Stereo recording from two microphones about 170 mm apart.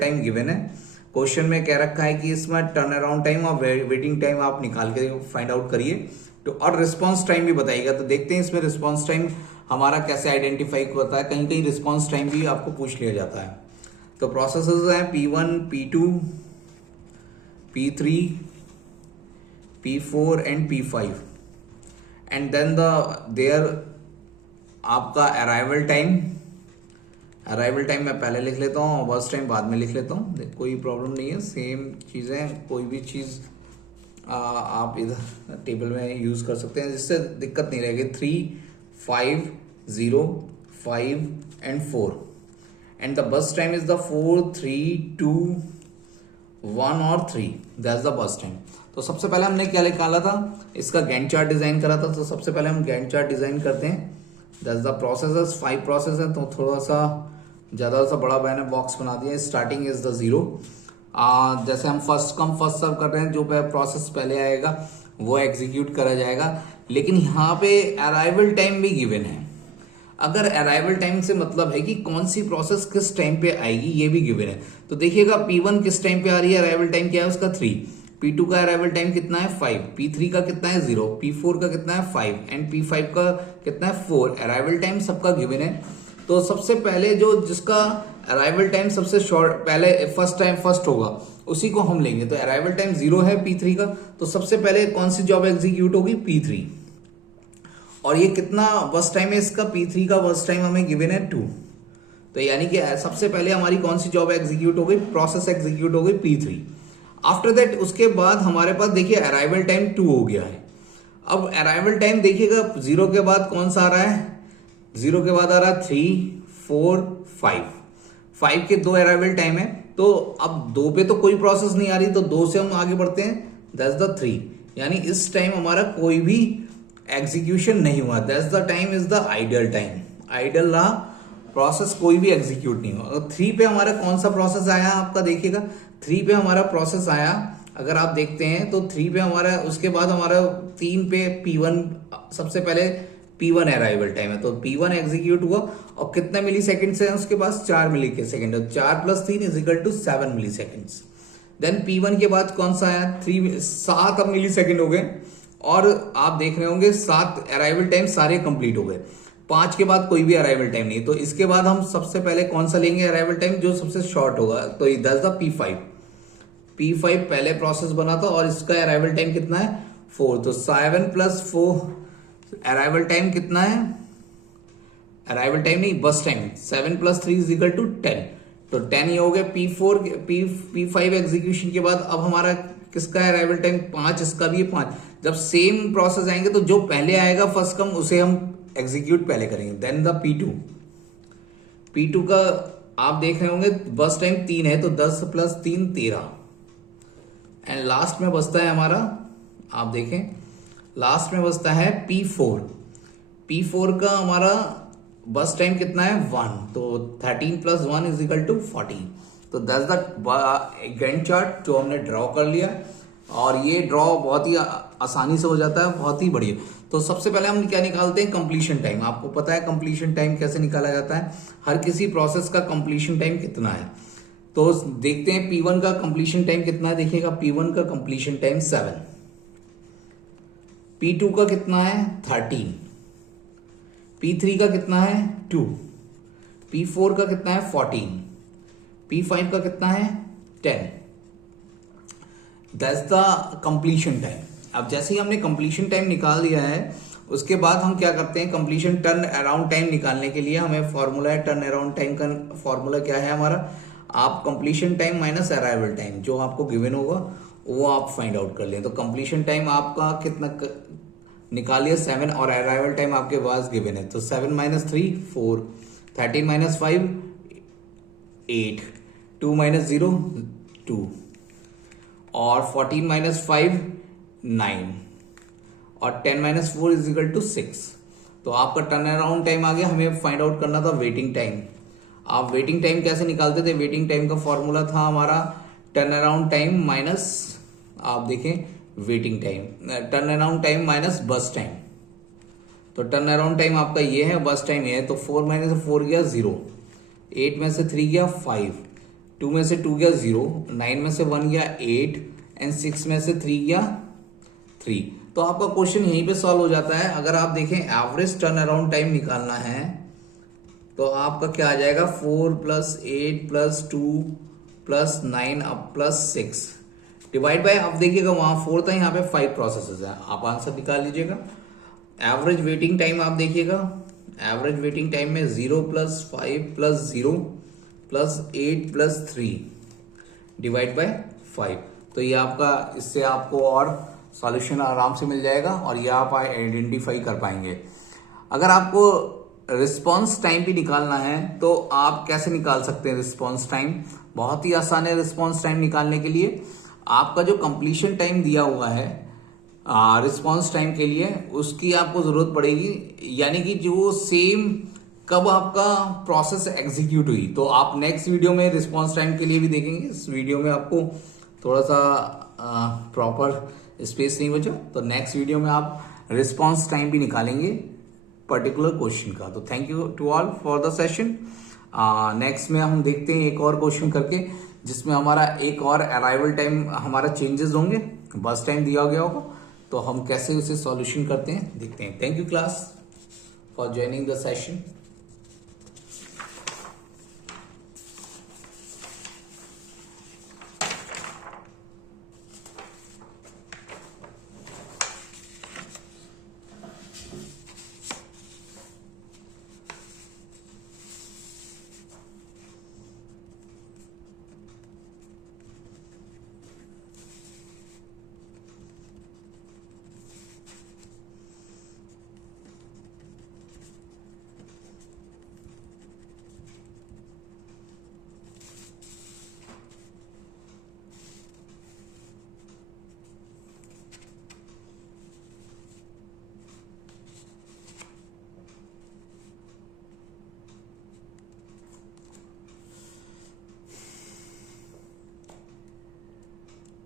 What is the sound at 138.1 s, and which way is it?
A man's voice, 45° left (ahead or behind).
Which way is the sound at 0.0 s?
45° left (ahead or behind).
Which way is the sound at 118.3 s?
45° left (ahead or behind).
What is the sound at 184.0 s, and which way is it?
A man's voice, 35° left (ahead or behind).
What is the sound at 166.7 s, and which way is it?
Speech, 35° left (ahead or behind).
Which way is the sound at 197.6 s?
40° left (ahead or behind).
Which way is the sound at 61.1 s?
35° left (ahead or behind).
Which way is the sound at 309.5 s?
40° left (ahead or behind).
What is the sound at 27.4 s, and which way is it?
Speech, 50° left (ahead or behind).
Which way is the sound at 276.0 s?
40° left (ahead or behind).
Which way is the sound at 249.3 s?
65° left (ahead or behind).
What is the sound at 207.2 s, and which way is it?
A man's voice, 35° left (ahead or behind).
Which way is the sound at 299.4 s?
35° left (ahead or behind).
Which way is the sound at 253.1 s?
40° left (ahead or behind).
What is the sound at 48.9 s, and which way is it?
A man's voice, 30° left (ahead or behind).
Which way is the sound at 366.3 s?
10° left (ahead or behind).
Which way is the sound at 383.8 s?
30° left (ahead or behind).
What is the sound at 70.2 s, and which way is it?
A man's voice, 40° left (ahead or behind).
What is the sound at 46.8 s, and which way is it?
Speech, 50° left (ahead or behind).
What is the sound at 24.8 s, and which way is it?
Speech, 50° left (ahead or behind).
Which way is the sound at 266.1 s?
40° left (ahead or behind).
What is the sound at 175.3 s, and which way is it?
Speech, 40° left (ahead or behind).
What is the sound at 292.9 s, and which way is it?
Speech, 40° left (ahead or behind).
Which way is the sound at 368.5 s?
20° left (ahead or behind).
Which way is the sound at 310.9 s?
45° left (ahead or behind).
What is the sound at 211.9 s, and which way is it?
A man's voice, 35° left (ahead or behind).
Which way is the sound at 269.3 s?
40° left (ahead or behind).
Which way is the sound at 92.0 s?
35° left (ahead or behind).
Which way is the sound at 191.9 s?
35° left (ahead or behind).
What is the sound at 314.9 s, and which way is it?
Speech, 45° left (ahead or behind).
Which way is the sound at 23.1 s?
50° left (ahead or behind).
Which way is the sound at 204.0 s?
35° left (ahead or behind).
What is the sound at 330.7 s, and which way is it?
A man's voice, 40° left (ahead or behind).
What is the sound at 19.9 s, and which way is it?
Speech, 50° left (ahead or behind).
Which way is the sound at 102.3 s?
40° left (ahead or behind).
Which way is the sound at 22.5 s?
50° left (ahead or behind).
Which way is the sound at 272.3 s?
40° left (ahead or behind).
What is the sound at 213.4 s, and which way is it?
A man's voice, 20° left (ahead or behind).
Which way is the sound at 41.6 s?
50° left (ahead or behind).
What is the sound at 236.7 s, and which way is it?
A man's voice, 40° left (ahead or behind).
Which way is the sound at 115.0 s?
40° left (ahead or behind).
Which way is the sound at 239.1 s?
40° left (ahead or behind).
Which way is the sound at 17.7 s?
50° left (ahead or behind).